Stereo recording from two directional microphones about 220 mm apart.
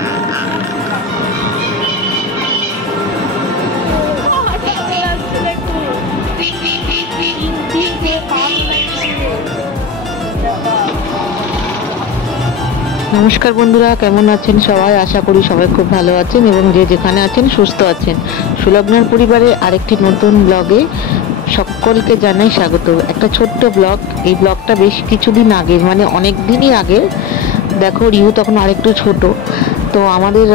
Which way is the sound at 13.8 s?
40° left (ahead or behind).